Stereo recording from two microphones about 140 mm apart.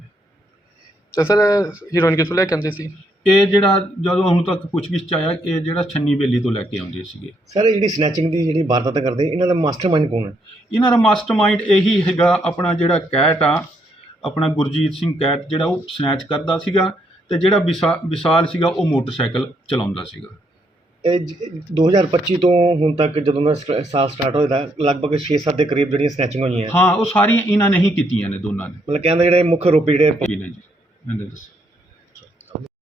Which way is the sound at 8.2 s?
30° right (ahead or behind).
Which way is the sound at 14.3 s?
40° left (ahead or behind).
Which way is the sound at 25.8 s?
50° right (ahead or behind).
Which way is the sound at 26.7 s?
15° left (ahead or behind).